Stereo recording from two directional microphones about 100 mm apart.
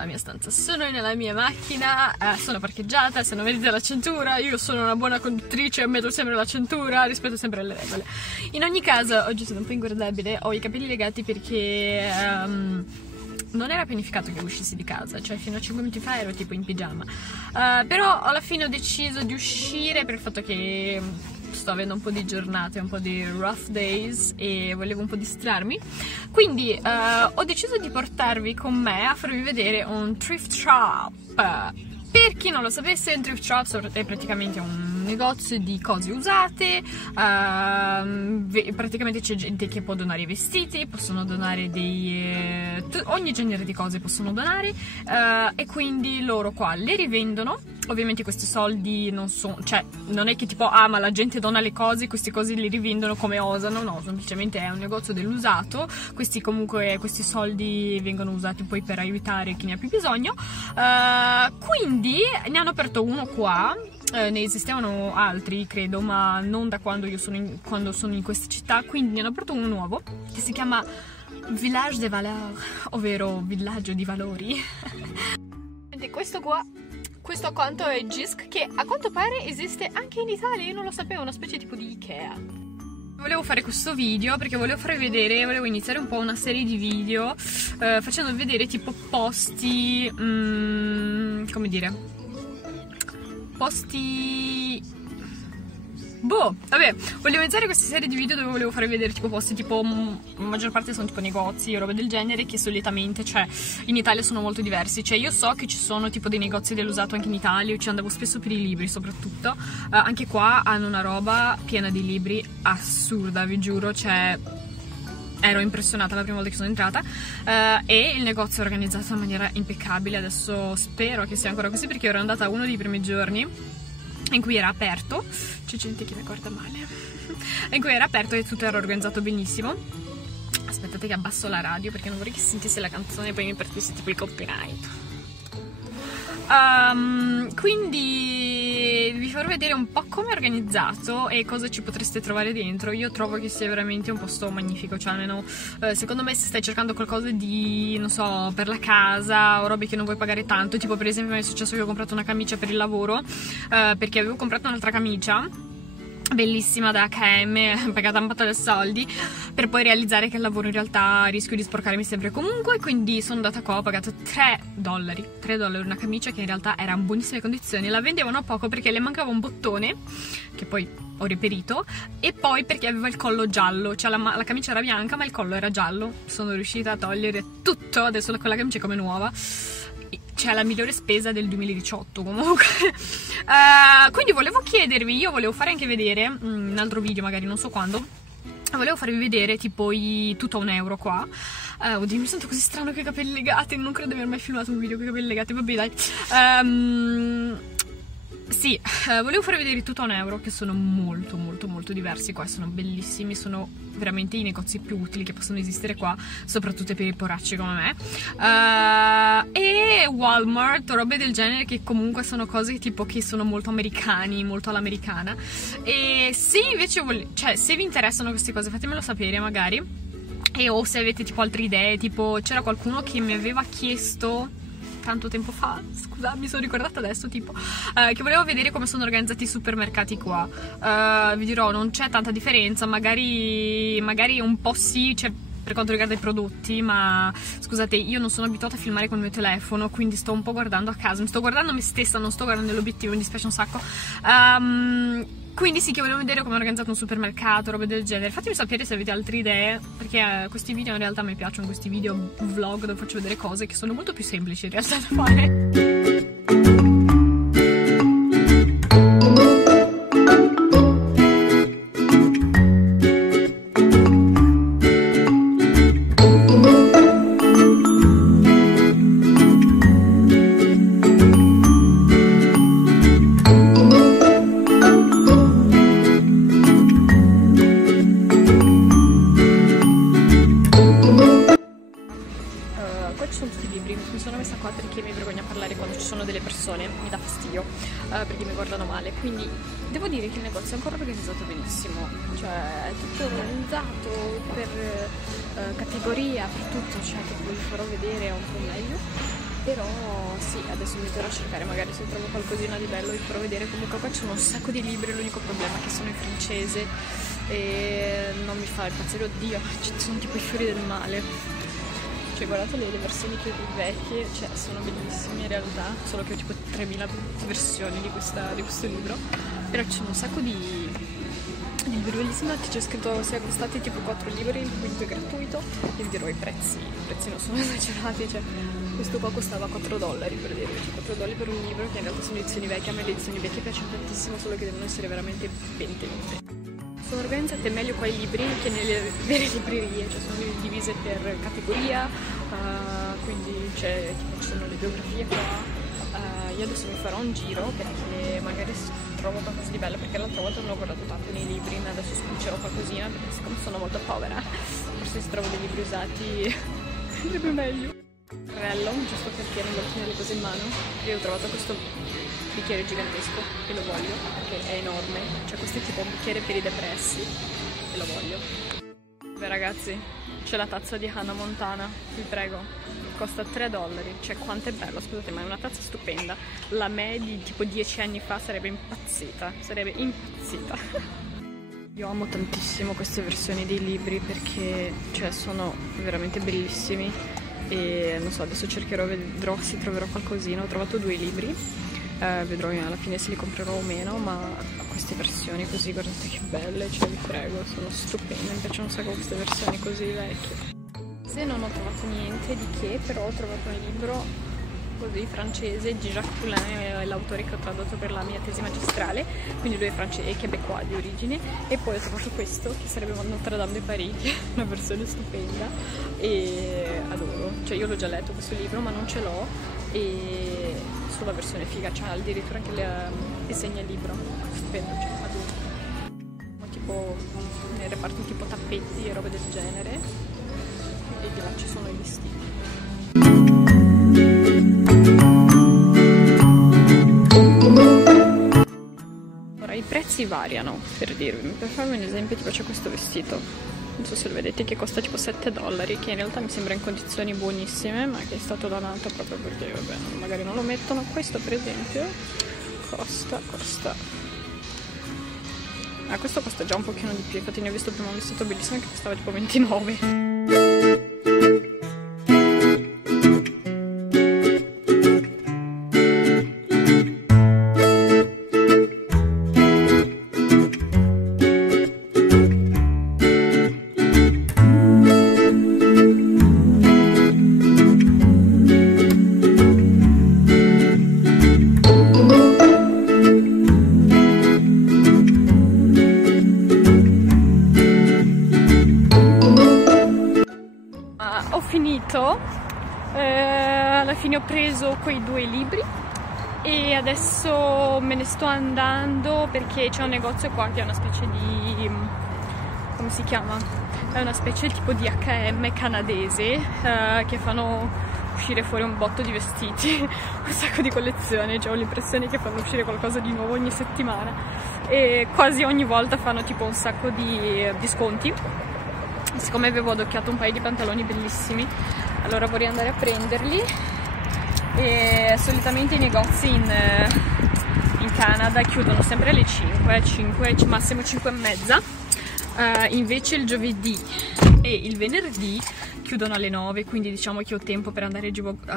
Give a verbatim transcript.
La mia stanza, sono nella mia macchina, eh, sono parcheggiata, se non vedete la cintura, io sono una buona conduttrice, metto sempre la cintura, rispetto sempre le regole. In ogni caso, oggi sono un po' inguardabile, ho i capelli legati perché um, non era pianificato che uscissi di casa, cioè fino a cinque minuti fa ero tipo in pigiama, uh, però alla fine ho deciso di uscire per il fatto che sto avendo un po' di giornate, un po' di rough days e volevo un po' distrarmi, quindi uh, ho deciso di portarvi con me a farvi vedere un thrift shop. Per chi non lo sapesse, un thrift shop è praticamente un negozio di cose usate, uh, praticamente c'è gente che può donare i vestiti, possono donare dei... Uh, ogni genere di cose possono donare, uh, e quindi loro qua le rivendono. Ovviamente questi soldi non sono, cioè non è che tipo ah ma la gente dona le cose, queste cose le rivendono come osano, no, semplicemente è un negozio dell'usato. Questi comunque, questi soldi vengono usati poi per aiutare chi ne ha più bisogno, uh, quindi ne hanno aperto uno qua. Eh, ne esistevano altri credo, ma non da quando io sono in, quando sono in questa città, quindi ne hanno aperto uno nuovo che si chiama Village des Valeurs, ovvero villaggio di valori. Questo qua, questo accanto è Jysk, che a quanto pare esiste anche in Italia, io non lo sapevo, una specie tipo di Ikea. Volevo fare questo video perché volevo farvi vedere, volevo iniziare un po' una serie di video eh, facendo vedere tipo posti, mm, come dire, posti... boh, vabbè, volevo iniziare questa serie di video dove volevo farvi vedere tipo posti tipo, la maggior parte sono tipo negozi e robe del genere che solitamente, cioè, in Italia sono molto diversi. Cioè io so che ci sono tipo dei negozi dell'usato anche in Italia, io ci andavo spesso per i libri soprattutto, uh, anche qua hanno una roba piena di libri assurda, vi giuro, cioè... ero impressionata la prima volta che sono entrata, uh, e il negozio è organizzato in maniera impeccabile. Adesso spero che sia ancora così perché ero andata uno dei primi giorni in cui era aperto, c'è gente che mi guarda male, in cui era aperto e tutto era organizzato benissimo. Aspettate che abbasso la radio perché non vorrei che sentisse la canzone e poi mi partisse tipo il copyright. Um, quindi vi farò vedere un po' come è organizzato e cosa ci potreste trovare dentro. Io trovo che sia veramente un posto magnifico, cioè almeno eh, secondo me se stai cercando qualcosa di, non so, per la casa o robe che non vuoi pagare tanto, tipo per esempio mi è successo che ho comprato una camicia per il lavoro, eh, perché avevo comprato un'altra camicia bellissima da H e M, pagata un botto di soldi, per poi realizzare che il lavoro in realtà rischio di sporcarmi sempre comunque, quindi sono andata qua, ho pagato tre dollari una camicia che in realtà era in buonissime condizioni. La vendevano a poco perché le mancava un bottone che poi ho reperito e poi perché aveva il collo giallo, cioè la, la camicia era bianca ma il collo era giallo. Sono riuscita a togliere tutto, adesso quella camicia è come nuova, cioè la migliore spesa del duemiladiciotto comunque. uh, quindi volevo chiedervi, io volevo fare anche vedere un altro video magari non so quando, volevo farvi vedere tipo i tutto a un euro qua. Uh, oddio, mi sento così strano con i capelli legati, non credo di aver mai filmato un video con i capelli legati, vabbè dai. um, Sì, uh, volevo farvi vedere tutto a un euro, che sono molto molto molto diversi qua, sono bellissimi, sono veramente i negozi più utili che possono esistere qua, soprattutto per i poracci come me. Uh, e Walmart, robe del genere che comunque sono cose tipo che sono molto americani, molto all'americana. E se invece vole- cioè se vi interessano queste cose fatemelo sapere magari, e o se avete tipo altre idee, tipo c'era qualcuno che mi aveva chiesto tanto tempo fa, scusa mi sono ricordata adesso tipo uh, che volevo vedere come sono organizzati i supermercati qua. Uh, vi dirò, non c'è tanta differenza, magari magari un po' sì, cioè per quanto riguarda i prodotti, ma scusate, io non sono abituata a filmare con il mio telefono, quindi sto un po' guardando a casa, mi sto guardando me stessa, non sto guardando l'obiettivo, mi dispiace un sacco. Um, quindi sì, che volevo vedere come è organizzato un supermercato, robe del genere. Fatemi sapere se avete altre idee, perché eh, questi video in realtà mi piacciono, questi video vlog dove faccio vedere cose che sono molto più semplici in realtà da fare. Uh, qua ci sono tutti i libri, mi sono messa qua perché mi vergogno a parlare quando ci sono delle persone, mi dà fastidio, uh, perché mi guardano male, quindi devo dire che il negozio è ancora organizzato benissimo, cioè è tutto organizzato per uh, categoria, per tutto, cioè che vi farò vedere un po' meglio, però sì, adesso mi andrò a cercare magari se trovo qualcosina di bello, vi farò vedere. Comunque qua c'è un sacco di libri, l'unico problema è che sono in francese e non mi fa impazzire, oddio, ci sono tipo i fiori del male. Cioè guardate le, le versioni più vecchie, cioè sono bellissime in realtà, solo che ho tipo tremila versioni di, questa, di questo libro, però ci sono un sacco di, di libri bellissimi, c'è scritto se acquistate tipo quattro libri, il quinto è gratuito, e vi dirò i prezzi, i prezzi non sono esagerati, cioè questo qua costava quattro dollari per dire, cioè quattro dollari per un libro che in realtà sono edizioni vecchie, a me le edizioni vecchie piacciono tantissimo, solo che devono essere veramente ben tenute. Sono organizzate meglio qua i libri che nelle vere librerie, cioè sono divise per categoria, uh, quindi c'è, tipo, ci sono le biografie qua. Uh, io adesso mi farò un giro perché magari trovo qualcosa di bello, perché l'altra volta non ho guardato tanto nei libri, ma adesso spulcerò qualcosina perché siccome sono molto povera, forse se trovo dei libri usati sarebbe meglio. Carrello, giusto perché non voglio tenere le cose in mano, io ho trovato questo bicchiere gigantesco e lo voglio perché è enorme, cioè questo è tipo un bicchiere per i depressi e lo voglio. Beh ragazzi, c'è la tazza di Hannah Montana, vi prego, costa tre dollari, cioè quanto è bello, scusate, ma è una tazza stupenda, la me di tipo dieci anni fa sarebbe impazzita, sarebbe impazzita. Io amo tantissimo queste versioni dei libri perché cioè sono veramente bellissimi e non so, adesso cercherò, vedrò se troverò qualcosina, ho trovato due libri. Uh, vedrò alla fine se li comprerò o meno, ma queste versioni così guardate che belle, cioè vi prego, sono stupende, mi piacciono un sacco queste versioni così vecchie. Se non ho trovato niente di che, però ho trovato un libro così francese di Jacques Poulain, è l'autore che ho tradotto per la mia tesi magistrale, quindi lui è francese e québécois di origine, e poi ho trovato questo che sarebbe Notre Dame de Paris, che è una versione stupenda e adoro, cioè io l'ho già letto questo libro ma non ce l'ho e sulla versione figa, c'è addirittura anche le, le segnalibro, stupendo, cioè adoro. Tipo nei reparti tipo tappeti e robe del genere, e di là ci sono i vestiti. Ora i prezzi variano, per dirvi, per farvi un esempio, tipo c'è questo vestito, non so se lo vedete, che costa tipo sette dollari, che in realtà mi sembra in condizioni buonissime, ma che è stato donato proprio perché vabbè, magari non lo mettono. Questo per esempio costa, costa ah questo costa già un pochino di più, infatti ne ho visto prima un vestito bellissimo che costava tipo ventinove. Finito, eh, alla fine ho preso quei due libri e adesso me ne sto andando perché c'è un negozio qua che è una specie di, come si chiama? È una specie tipo di acca e emme canadese, eh, che fanno uscire fuori un botto di vestiti, un sacco di collezioni, cioè ho l'impressione che fanno uscire qualcosa di nuovo ogni settimana e quasi ogni volta fanno tipo un sacco di, di sconti. Siccome avevo adocchiato un paio di pantaloni bellissimi, allora vorrei andare a prenderli e solitamente i negozi in, in Canada chiudono sempre alle cinque, cinque massimo cinque e mezza, uh, invece il giovedì e il venerdì chiudono alle nove, quindi diciamo che ho tempo per andare giù a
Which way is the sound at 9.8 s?
5° left (ahead or behind).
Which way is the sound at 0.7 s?
Centre (ahead or behind).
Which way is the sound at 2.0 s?
15° left (ahead or behind).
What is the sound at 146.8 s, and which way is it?
Speech, 10° left (ahead or behind).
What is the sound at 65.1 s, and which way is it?
Speech, 20° left (ahead or behind).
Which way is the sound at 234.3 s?
5° left (ahead or behind).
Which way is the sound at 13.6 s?
20° left (ahead or behind).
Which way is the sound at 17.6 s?
15° left (ahead or behind).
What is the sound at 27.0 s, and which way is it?
Speech, 15° left (ahead or behind).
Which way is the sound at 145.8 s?
Centre (ahead or behind).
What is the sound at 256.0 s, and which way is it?
Music, centre (ahead or behind).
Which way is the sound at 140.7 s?
10° left (ahead or behind).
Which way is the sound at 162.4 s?
5° left (ahead or behind).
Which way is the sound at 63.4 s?
5° left (ahead or behind).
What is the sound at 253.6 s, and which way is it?
Speech, 15° left (ahead or behind).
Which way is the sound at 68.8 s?
25° left (ahead or behind).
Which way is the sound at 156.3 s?
15° left (ahead or behind).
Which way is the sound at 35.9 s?
20° left (ahead or behind).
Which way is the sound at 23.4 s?
15° left (ahead or behind).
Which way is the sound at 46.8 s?
20° left (ahead or behind).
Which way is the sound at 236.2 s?
20° left (ahead or behind).